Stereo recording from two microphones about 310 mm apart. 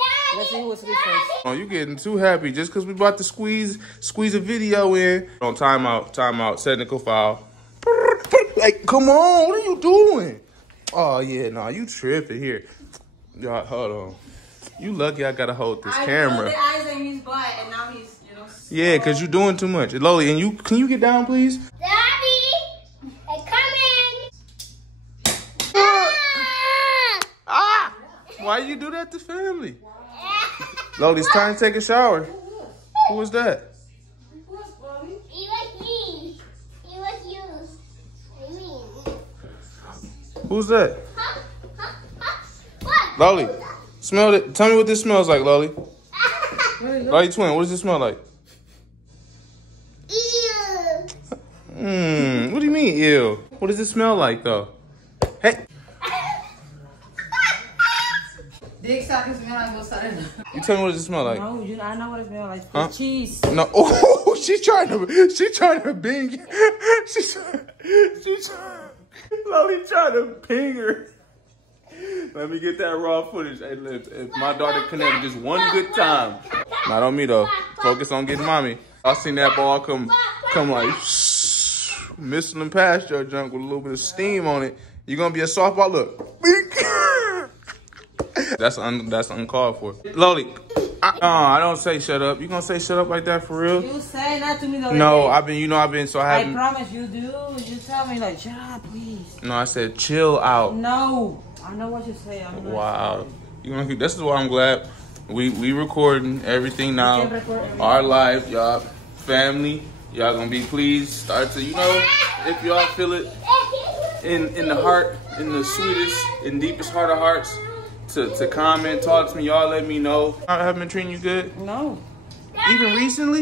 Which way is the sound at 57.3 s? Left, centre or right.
Centre.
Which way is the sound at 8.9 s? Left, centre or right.
Centre.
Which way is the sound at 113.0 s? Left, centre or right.
Centre.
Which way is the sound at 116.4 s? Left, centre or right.
Centre.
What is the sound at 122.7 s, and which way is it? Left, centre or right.
A man's voice, centre.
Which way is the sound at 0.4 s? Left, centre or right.
Centre.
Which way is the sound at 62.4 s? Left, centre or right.
Centre.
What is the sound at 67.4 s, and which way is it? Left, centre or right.
Speech, right.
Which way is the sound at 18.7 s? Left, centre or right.
Centre.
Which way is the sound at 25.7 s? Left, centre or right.
Centre.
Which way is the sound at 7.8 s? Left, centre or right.
Centre.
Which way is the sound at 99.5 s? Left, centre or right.
Centre.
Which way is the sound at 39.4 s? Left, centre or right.
Centre.